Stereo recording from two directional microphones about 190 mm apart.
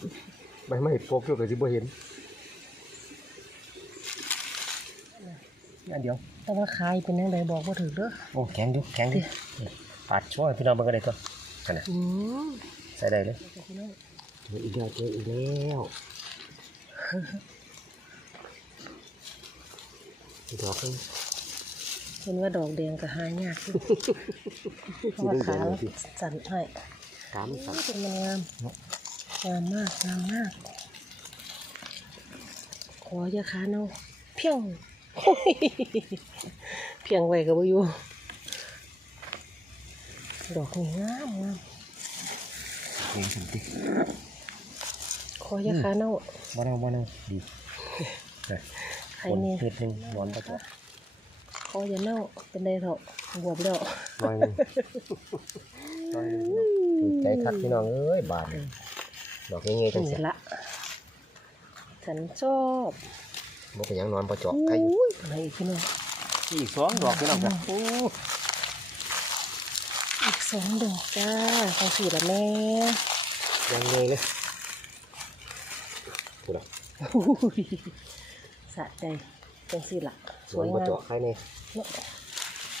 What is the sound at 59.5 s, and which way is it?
Speech, 15° left (ahead or behind).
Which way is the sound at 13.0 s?
40° right (ahead or behind).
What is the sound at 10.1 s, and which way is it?
Speech, 35° right (ahead or behind).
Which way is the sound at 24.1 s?
35° right (ahead or behind).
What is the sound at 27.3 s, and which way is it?
Speech, 20° right (ahead or behind).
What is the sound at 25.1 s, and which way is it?
Speech, 15° right (ahead or behind).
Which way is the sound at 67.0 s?
15° right (ahead or behind).